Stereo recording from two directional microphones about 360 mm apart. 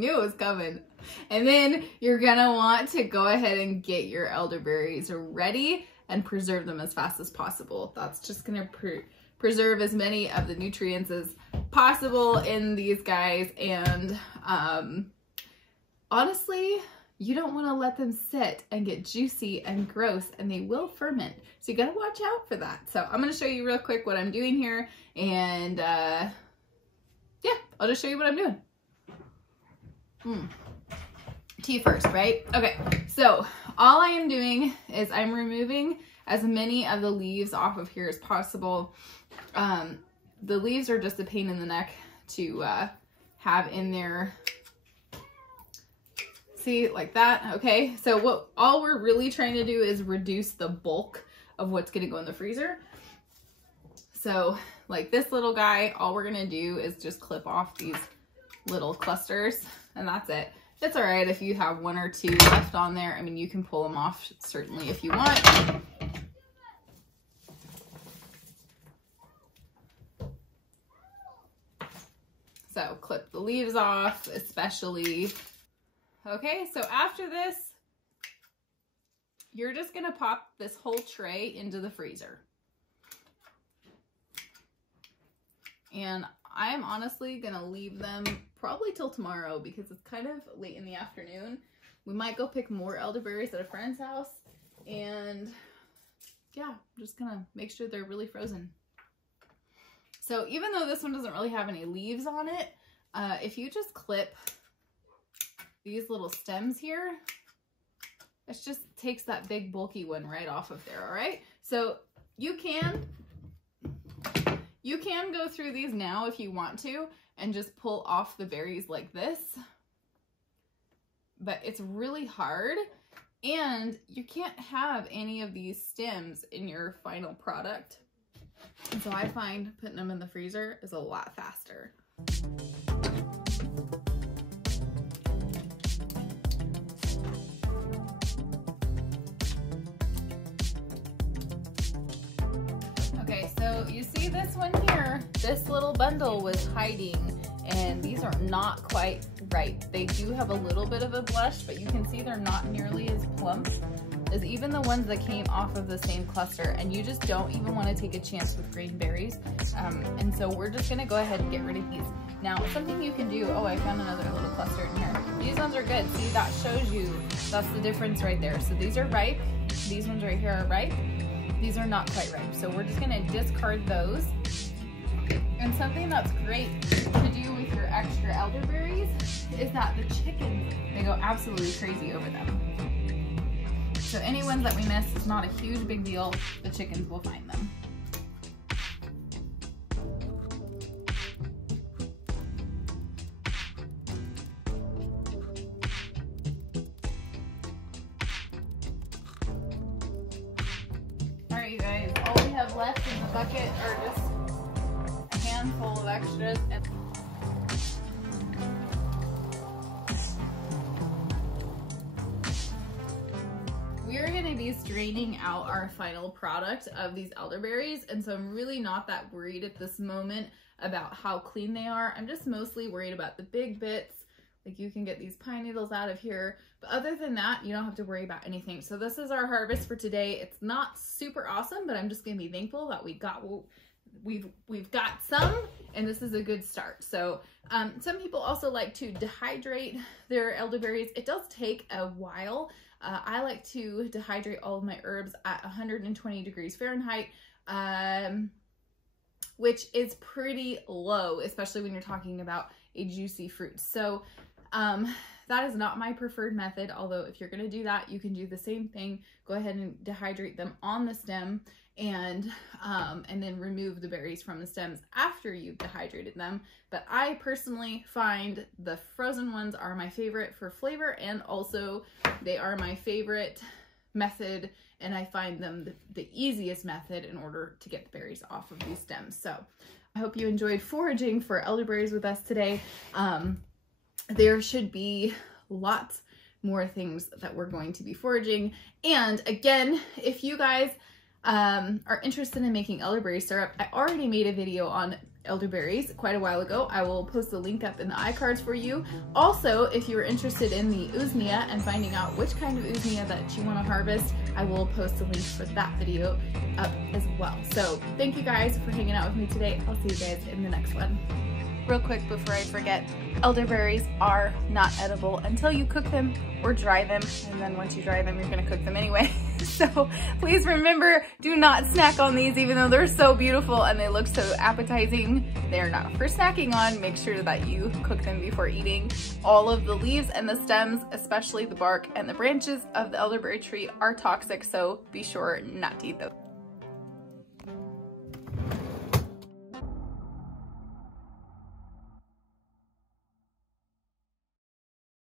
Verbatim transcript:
knew it was coming. And then you're gonna want to go ahead and get your elderberries ready and preserve them as fast as possible. That's just gonna pre preserve as many of the nutrients as possible in these guys. And um, honestly, you don't wanna let them sit and get juicy and gross, and they will ferment. So you gotta watch out for that. So I'm gonna show you real quick what I'm doing here, and uh, yeah, I'll just show you what I'm doing. Mm. Tea first, right? Okay, so all I am doing is I'm removing as many of the leaves off of here as possible. Um, the leaves are just a pain in the neck to uh, have in there. See, like that, okay? So what all we're really trying to do is reduce the bulk of what's gonna go in the freezer. So like this little guy, all we're gonna do is just clip off these little clusters, and that's it. It's all right if you have one or two left on there. I mean, you can pull them off certainly if you want. So clip the leaves off, especially. Okay, so after this, you're just gonna pop this whole tray into the freezer. And I am honestly gonna leave them probably till tomorrow because it's kind of late in the afternoon. We might go pick more elderberries at a friend's house, and yeah, I'm just gonna make sure they're really frozen. So even though this one doesn't really have any leaves on it, uh, if you just clip these little stems here, it just takes that big bulky one right off of there, all right? So you can, you can go through these now if you want to and just pull off the berries like this, but it's really hard, and you can't have any of these stems in your final product. And so I find putting them in the freezer is a lot faster. Okay, so you see this one here, this little bundle was hiding, and these are not quite right. They do have a little bit of a blush, but you can see they're not nearly as plump as even the ones that came off of the same cluster, and you just don't even want to take a chance with green berries. Um, and so we're just gonna go ahead and get rid of these. Now, something you can do, oh, I found another little cluster in here. These ones are good. See, that shows you, that's the difference right there. So these are ripe. These ones right here are ripe. These are not quite ripe. So we're just gonna discard those. And something that's great to do with your extra elderberries is that the chickens, they go absolutely crazy over them. So any ones that we miss, it's not a huge big deal. The chickens will find them. Alright, you guys, all we have left in the bucket are just a handful of extras. And we're going to be straining out our final product of these elderberries, and so I'm really not that worried at this moment about how clean they are. I'm just mostly worried about the big bits. Like, you can get these pine needles out of here, but other than that, you don't have to worry about anything. So this is our harvest for today. It's not super awesome, but I'm just gonna be thankful that we got we've we've got some, and this is a good start. So um, some people also like to dehydrate their elderberries. It does take a while. Uh, I like to dehydrate all of my herbs at one hundred twenty degrees Fahrenheit. Um, which is pretty low, especially when you're talking about a juicy fruit. So um, that is not my preferred method, although if you're gonna do that, you can do the same thing. Go ahead and dehydrate them on the stem and, um, and then remove the berries from the stems after you've dehydrated them. But I personally find the frozen ones are my favorite for flavor, and also they are my favorite method, and I find them the, the easiest method in order to get the berries off of these stems. So I hope you enjoyed foraging for elderberries with us today. Um, there should be lots more things that we're going to be foraging. And again, if you guys um, are interested in making elderberry syrup, I already made a video on elderberries quite a while ago. I will post the link up in the iCards for you. Also, if you're interested in the usnea and finding out which kind of usnea that you want to harvest, I will post a link for that video up as well. So thank you guys for hanging out with me today. I'll see you guys in the next one. Real quick before I forget, elderberries are not edible until you cook them or dry them, and then once you dry them, you're gonna cook them anyway. So please remember, do not snack on these, even though they're so beautiful and they look so appetizing. They're not for snacking on. Make sure that you cook them before eating. All of the leaves and the stems, especially the bark and the branches of the elderberry tree, are toxic, so be sure not to eat those.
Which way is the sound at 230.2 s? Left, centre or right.
Centre.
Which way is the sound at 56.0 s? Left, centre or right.
Centre.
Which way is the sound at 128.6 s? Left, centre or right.
Centre.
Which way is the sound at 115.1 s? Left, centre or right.
Centre.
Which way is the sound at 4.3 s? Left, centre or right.
Centre.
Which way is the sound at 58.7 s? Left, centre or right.
Centre.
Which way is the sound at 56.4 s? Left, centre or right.
Centre.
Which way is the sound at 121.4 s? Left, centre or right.
Centre.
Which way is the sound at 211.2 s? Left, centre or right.
Centre.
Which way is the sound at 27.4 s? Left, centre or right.
Centre.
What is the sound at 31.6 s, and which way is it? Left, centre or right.
Speech, centre.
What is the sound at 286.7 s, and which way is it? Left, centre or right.
A woman's voice, centre.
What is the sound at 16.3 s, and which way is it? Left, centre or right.
Speech, centre.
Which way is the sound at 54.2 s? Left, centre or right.
Centre.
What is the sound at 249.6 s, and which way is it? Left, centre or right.
Speech, centre.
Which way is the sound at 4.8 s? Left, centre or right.
Centre.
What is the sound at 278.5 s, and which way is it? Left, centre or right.
A woman's voice, centre.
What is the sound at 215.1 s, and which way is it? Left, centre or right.
Speech, centre.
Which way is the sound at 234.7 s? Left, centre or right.
Centre.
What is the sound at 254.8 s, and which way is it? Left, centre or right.
A woman's voice, centre.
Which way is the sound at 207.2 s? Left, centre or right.
Centre.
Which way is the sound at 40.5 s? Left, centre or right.
Centre.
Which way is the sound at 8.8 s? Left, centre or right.
Centre.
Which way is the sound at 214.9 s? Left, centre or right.
Centre.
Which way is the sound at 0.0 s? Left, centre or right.
Centre.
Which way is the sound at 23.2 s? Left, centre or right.
Centre.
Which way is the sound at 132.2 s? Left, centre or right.
Centre.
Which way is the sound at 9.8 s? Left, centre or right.
Centre.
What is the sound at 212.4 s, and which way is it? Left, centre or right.
Music, centre.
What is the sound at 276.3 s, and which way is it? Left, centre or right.
A woman's voice, centre.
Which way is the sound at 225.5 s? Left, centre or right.
Centre.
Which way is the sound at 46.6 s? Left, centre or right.
Centre.